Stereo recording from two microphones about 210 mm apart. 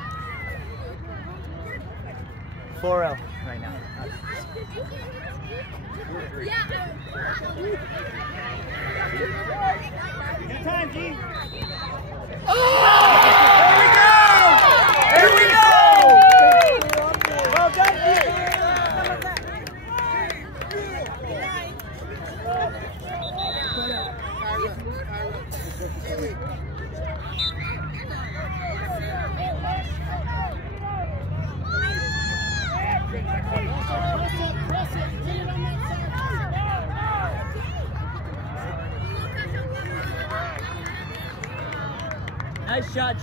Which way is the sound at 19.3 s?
45° left (ahead or behind).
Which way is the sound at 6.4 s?
50° right (ahead or behind).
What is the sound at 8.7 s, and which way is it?
Speech, 60° right (ahead or behind).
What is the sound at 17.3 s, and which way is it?
Run, 30° left (ahead or behind).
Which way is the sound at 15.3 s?
10° left (ahead or behind).